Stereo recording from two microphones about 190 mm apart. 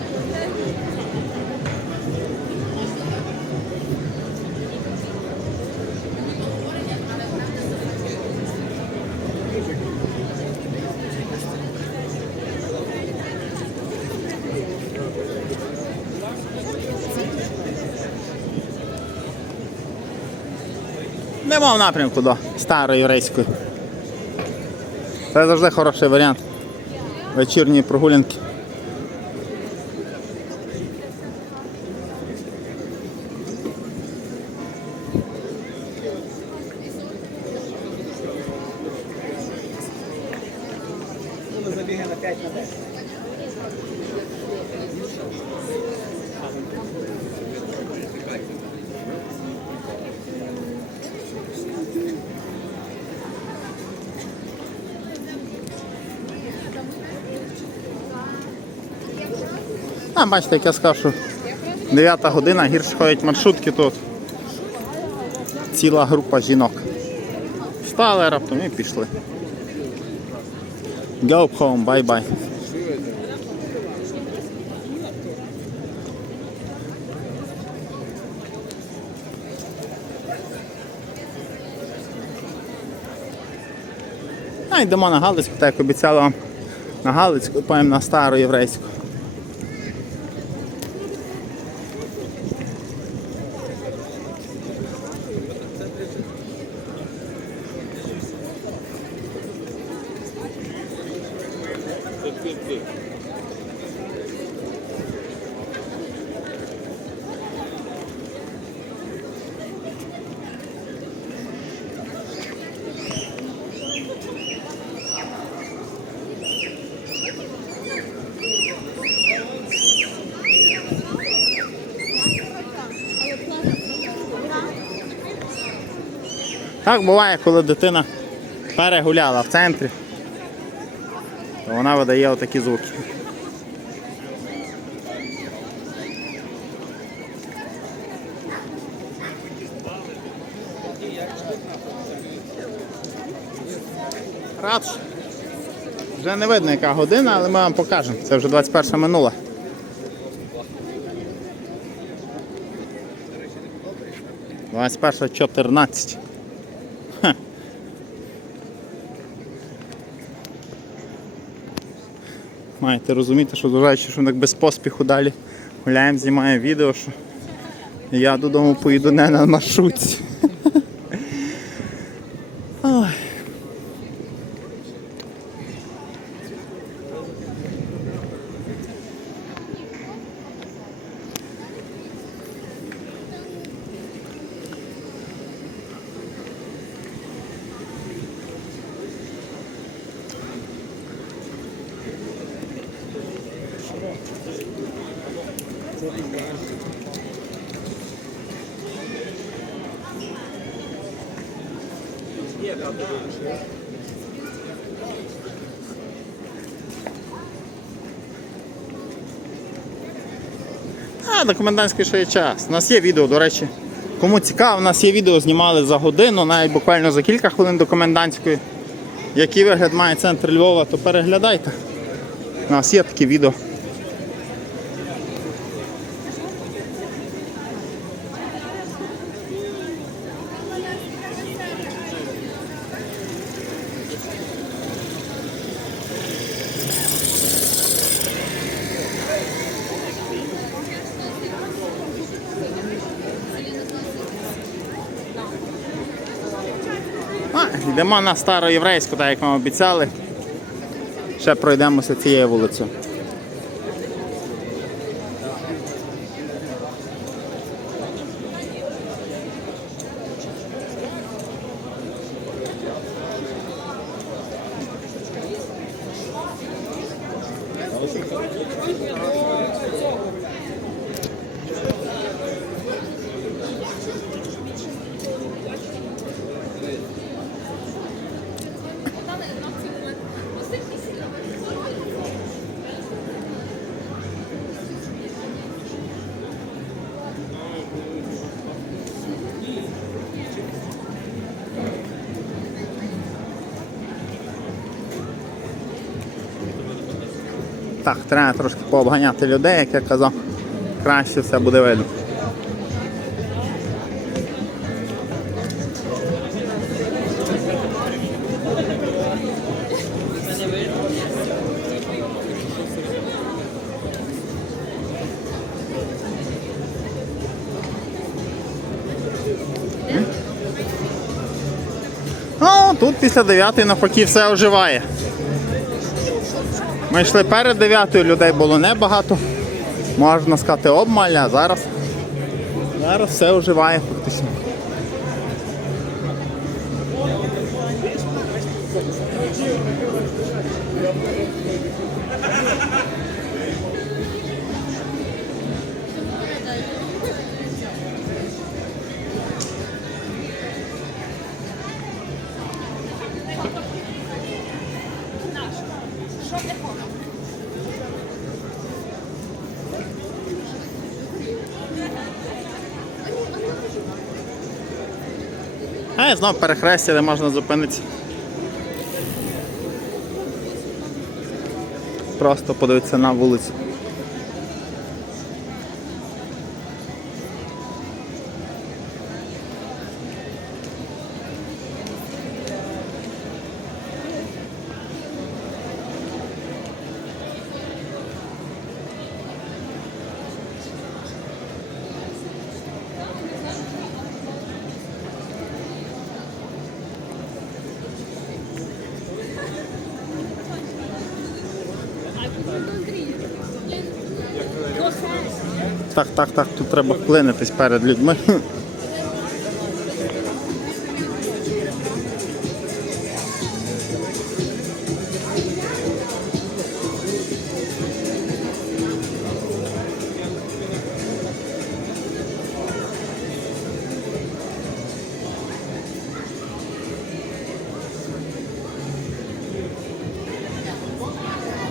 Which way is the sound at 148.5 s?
15° left (ahead or behind).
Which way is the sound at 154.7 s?
5° left (ahead or behind).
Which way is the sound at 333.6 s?
20° left (ahead or behind).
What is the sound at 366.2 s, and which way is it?
A man's voice, 25° left (ahead or behind).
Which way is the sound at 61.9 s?
15° left (ahead or behind).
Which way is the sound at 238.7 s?
55° left (ahead or behind).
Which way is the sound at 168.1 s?
10° left (ahead or behind).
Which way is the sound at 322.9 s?
15° left (ahead or behind).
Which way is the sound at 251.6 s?
20° left (ahead or behind).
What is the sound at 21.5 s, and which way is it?
Speech, 10° left (ahead or behind).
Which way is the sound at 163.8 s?
15° left (ahead or behind).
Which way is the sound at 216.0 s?
30° left (ahead or behind).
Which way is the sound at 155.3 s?
30° left (ahead or behind).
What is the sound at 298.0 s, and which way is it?
Speech, 15° left (ahead or behind).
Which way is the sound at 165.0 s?
20° left (ahead or behind).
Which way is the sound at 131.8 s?
10° left (ahead or behind).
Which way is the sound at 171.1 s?
5° left (ahead or behind).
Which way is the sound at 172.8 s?
35° left (ahead or behind).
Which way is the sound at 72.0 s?
25° left (ahead or behind).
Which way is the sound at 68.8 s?
20° left (ahead or behind).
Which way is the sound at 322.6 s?
5° left (ahead or behind).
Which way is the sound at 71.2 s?
35° left (ahead or behind).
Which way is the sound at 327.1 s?
10° left (ahead or behind).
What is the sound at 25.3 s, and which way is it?
Speech, 10° left (ahead or behind).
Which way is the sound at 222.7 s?
10° right (ahead or behind).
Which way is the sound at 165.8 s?
10° left (ahead or behind).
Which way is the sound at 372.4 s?
Centre (ahead or behind).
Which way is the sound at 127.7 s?
30° left (ahead or behind).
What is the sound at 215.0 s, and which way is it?
Speech, 40° left (ahead or behind).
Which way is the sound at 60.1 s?
20° left (ahead or behind).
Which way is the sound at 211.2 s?
10° left (ahead or behind).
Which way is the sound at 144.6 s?
5° left (ahead or behind).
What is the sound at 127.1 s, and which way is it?
Speech, 20° left (ahead or behind).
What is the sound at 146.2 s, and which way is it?
Speech, 10° right (ahead or behind).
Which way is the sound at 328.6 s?
30° left (ahead or behind).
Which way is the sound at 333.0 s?
50° left (ahead or behind).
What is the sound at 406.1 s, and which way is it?
Speech, 25° left (ahead or behind).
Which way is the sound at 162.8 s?
40° left (ahead or behind).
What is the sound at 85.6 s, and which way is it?
Speech, 15° left (ahead or behind).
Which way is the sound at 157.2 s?
25° left (ahead or behind).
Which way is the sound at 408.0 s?
20° left (ahead or behind).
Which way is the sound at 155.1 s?
20° left (ahead or behind).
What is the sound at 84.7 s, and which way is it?
Speech, 30° left (ahead or behind).